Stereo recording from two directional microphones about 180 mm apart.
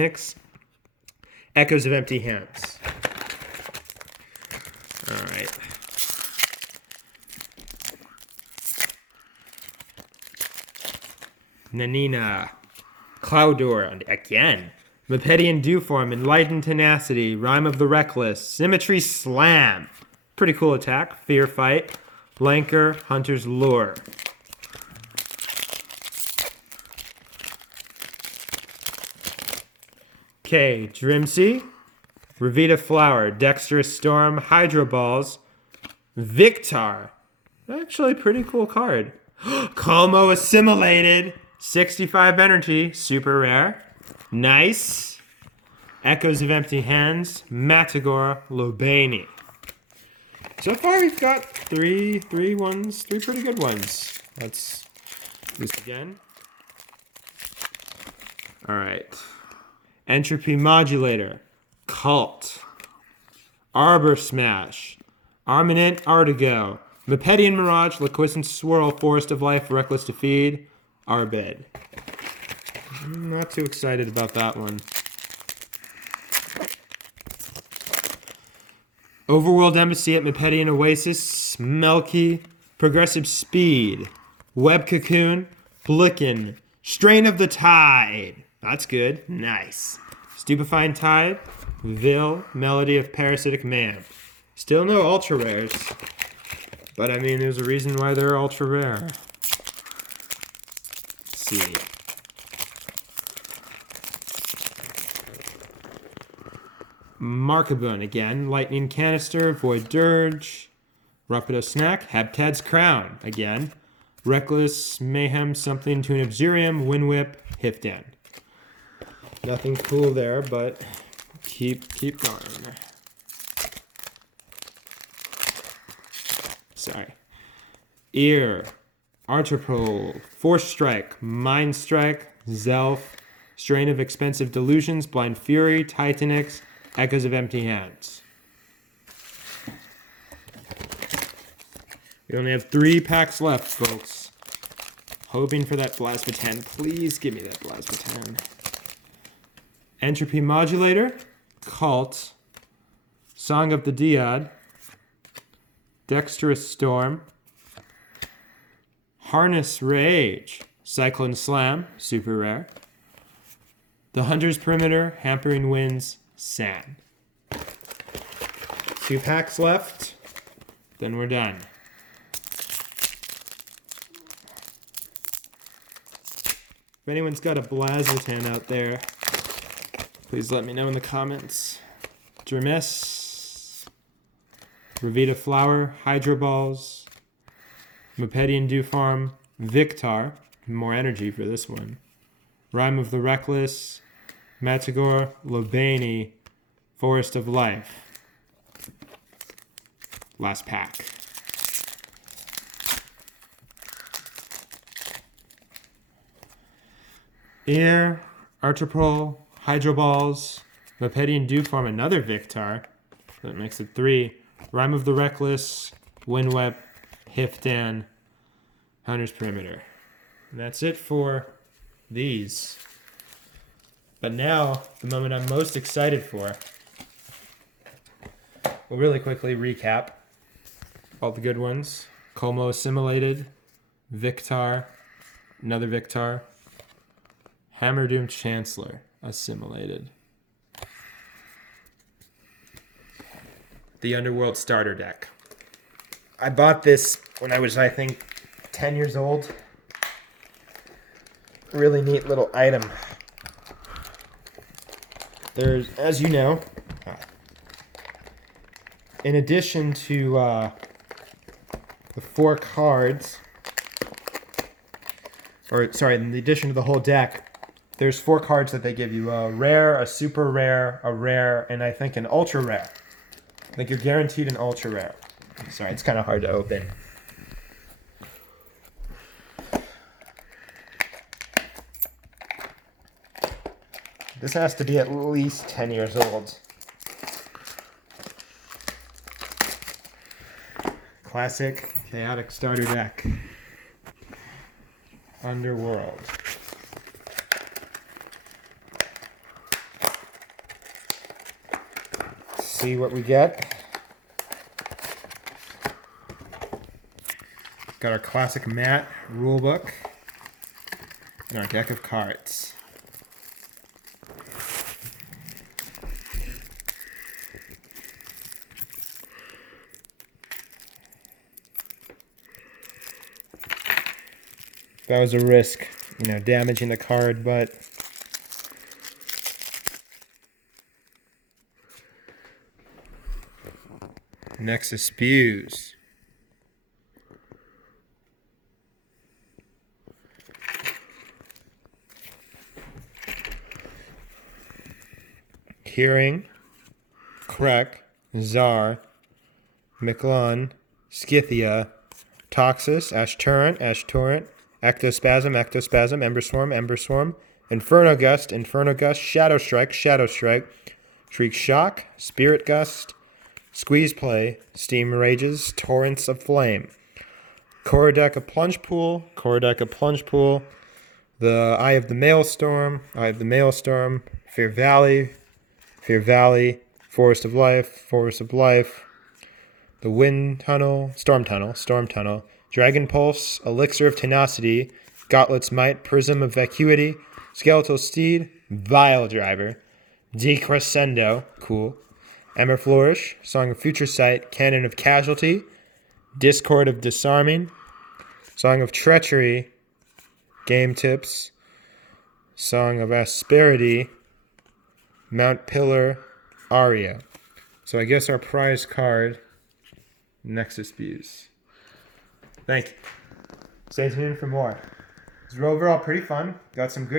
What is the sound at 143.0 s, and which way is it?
Speech, 40° right (ahead or behind).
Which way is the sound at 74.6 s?
30° right (ahead or behind).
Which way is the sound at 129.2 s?
40° right (ahead or behind).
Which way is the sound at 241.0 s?
10° left (ahead or behind).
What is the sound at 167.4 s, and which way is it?
Crumpling, 40° right (ahead or behind).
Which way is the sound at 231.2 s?
40° right (ahead or behind).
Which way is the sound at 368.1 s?
55° right (ahead or behind).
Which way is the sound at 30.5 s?
30° right (ahead or behind).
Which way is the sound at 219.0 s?
40° right (ahead or behind).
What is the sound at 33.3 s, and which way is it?
Speech, 45° right (ahead or behind).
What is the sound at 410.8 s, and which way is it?
Speech, 70° right (ahead or behind).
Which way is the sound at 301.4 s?
70° right (ahead or behind).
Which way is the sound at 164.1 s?
40° right (ahead or behind).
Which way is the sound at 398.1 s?
65° right (ahead or behind).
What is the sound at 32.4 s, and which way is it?
Speech, 40° right (ahead or behind).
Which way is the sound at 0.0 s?
50° right (ahead or behind).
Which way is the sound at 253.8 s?
5° right (ahead or behind).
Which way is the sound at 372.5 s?
80° right.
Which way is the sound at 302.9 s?
10° right (ahead or behind).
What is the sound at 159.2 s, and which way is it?
Speech, 40° right (ahead or behind).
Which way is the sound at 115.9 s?
40° right (ahead or behind).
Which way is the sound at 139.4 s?
15° left (ahead or behind).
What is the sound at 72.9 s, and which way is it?
Speech, 55° right (ahead or behind).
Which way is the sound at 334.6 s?
90° right.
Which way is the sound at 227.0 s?
35° right (ahead or behind).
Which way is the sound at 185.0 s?
40° right (ahead or behind).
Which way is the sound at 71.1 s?
40° right (ahead or behind).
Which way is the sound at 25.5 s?
40° right (ahead or behind).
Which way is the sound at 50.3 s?
45° right (ahead or behind).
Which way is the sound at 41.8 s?
25° right (ahead or behind).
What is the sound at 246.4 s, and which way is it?
Speech, 70° right (ahead or behind).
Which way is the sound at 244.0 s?
65° right (ahead or behind).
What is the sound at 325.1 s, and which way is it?
Speech, 65° right (ahead or behind).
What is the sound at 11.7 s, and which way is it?
Speech, 45° right (ahead or behind).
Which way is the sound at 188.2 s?
45° right (ahead or behind).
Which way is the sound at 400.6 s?
65° right (ahead or behind).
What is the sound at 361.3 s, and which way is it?
Speech, 50° right (ahead or behind).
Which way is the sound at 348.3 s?
55° right (ahead or behind).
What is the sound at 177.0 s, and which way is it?
Speech, 45° right (ahead or behind).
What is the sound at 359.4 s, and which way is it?
Speech, 35° right (ahead or behind).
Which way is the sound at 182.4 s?
40° right (ahead or behind).